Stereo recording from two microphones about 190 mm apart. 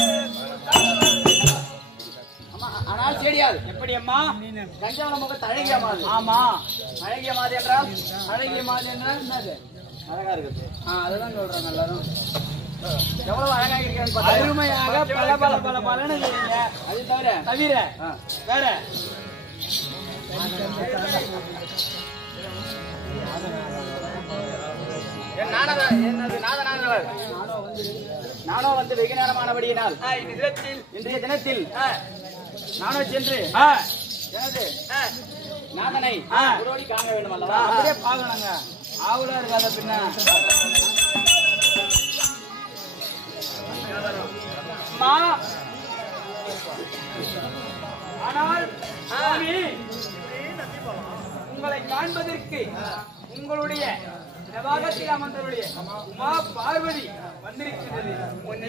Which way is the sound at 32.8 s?
Centre (ahead or behind).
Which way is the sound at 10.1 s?
30° right (ahead or behind).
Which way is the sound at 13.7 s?
20° left (ahead or behind).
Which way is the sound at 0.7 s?
Centre (ahead or behind).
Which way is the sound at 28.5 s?
15° right (ahead or behind).